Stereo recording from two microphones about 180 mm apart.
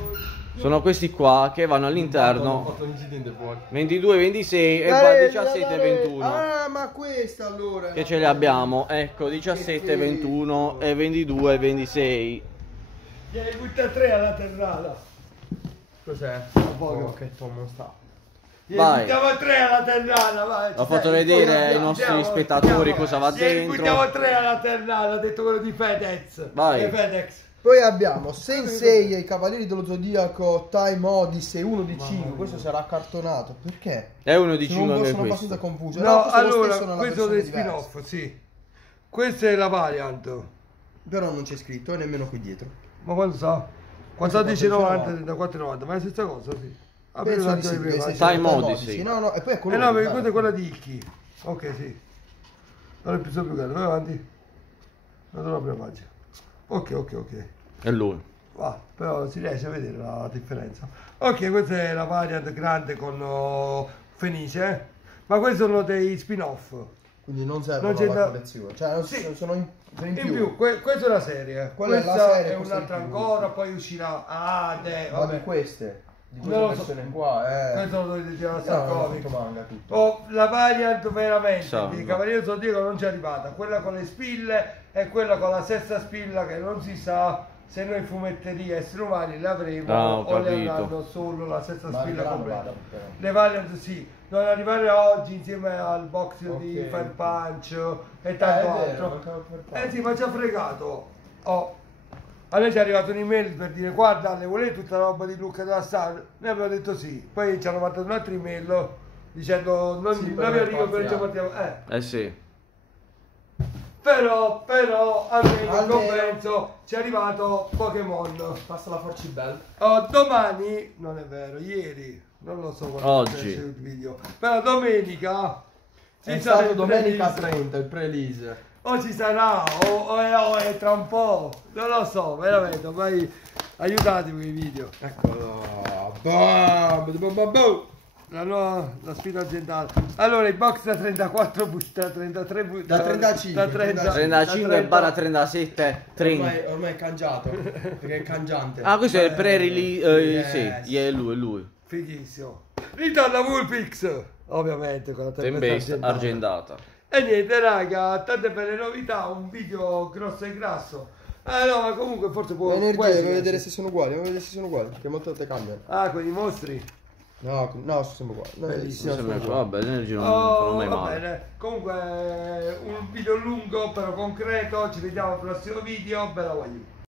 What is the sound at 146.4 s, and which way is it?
Speech, 45° right (ahead or behind).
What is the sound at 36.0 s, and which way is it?
A man's voice, 15° left (ahead or behind).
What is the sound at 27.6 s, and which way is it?
Speech, 10° right (ahead or behind).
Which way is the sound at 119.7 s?
Centre (ahead or behind).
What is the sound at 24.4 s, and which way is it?
A man's voice, 35° left (ahead or behind).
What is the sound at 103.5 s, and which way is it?
Speech, 20° left (ahead or behind).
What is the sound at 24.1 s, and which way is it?
A man's voice, 25° left (ahead or behind).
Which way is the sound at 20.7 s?
25° right (ahead or behind).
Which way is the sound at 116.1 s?
10° left (ahead or behind).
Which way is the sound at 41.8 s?
65° right (ahead or behind).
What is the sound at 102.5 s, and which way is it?
Speech, 10° left (ahead or behind).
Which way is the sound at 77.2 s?
15° right (ahead or behind).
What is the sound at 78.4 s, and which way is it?
A man's voice, 20° left (ahead or behind).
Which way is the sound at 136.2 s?
45° right (ahead or behind).